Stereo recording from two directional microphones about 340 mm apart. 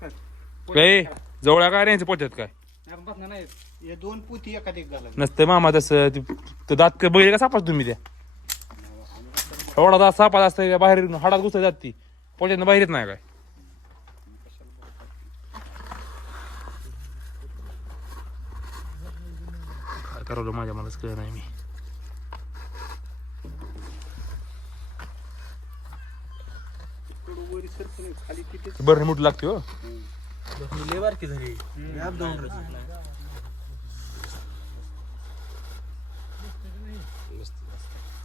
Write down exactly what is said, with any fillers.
काय जवळ काय राहायचं पोत्यात काय नाही दोन पोती एखाद एक घाला नसतं मामा तसं दात बैल का सापास तुम्ही त्या एवढा दात सापात असतं बाहेर हाडात घुसत जात ती पोत्यात बाहेर येत नाही काय काय करावं माझ्या मलाच कळ नाही मी बरं मोठ लागते हो लेबर की झाली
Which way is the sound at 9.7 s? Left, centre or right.
Centre.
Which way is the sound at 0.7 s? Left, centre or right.
Centre.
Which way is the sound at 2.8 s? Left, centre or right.
Left.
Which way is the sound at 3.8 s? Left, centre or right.
Left.